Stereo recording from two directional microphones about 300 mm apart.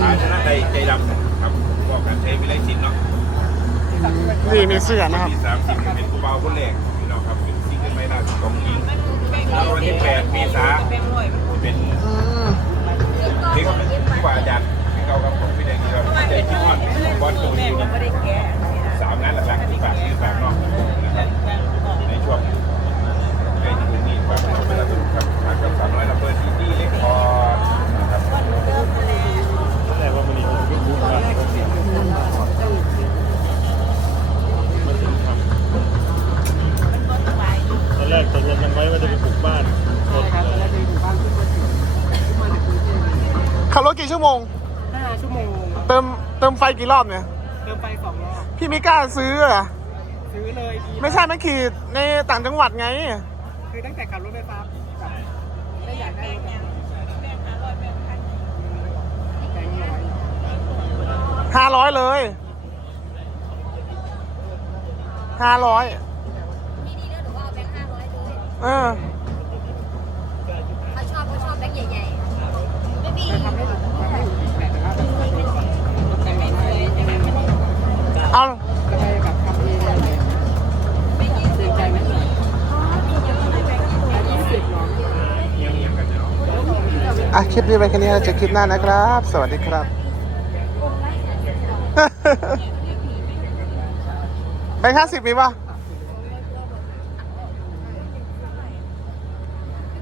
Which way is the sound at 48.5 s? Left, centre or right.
Centre.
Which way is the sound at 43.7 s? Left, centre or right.
Centre.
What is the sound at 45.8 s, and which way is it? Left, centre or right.
A man's voice, centre.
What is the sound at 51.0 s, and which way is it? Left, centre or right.
Speech, centre.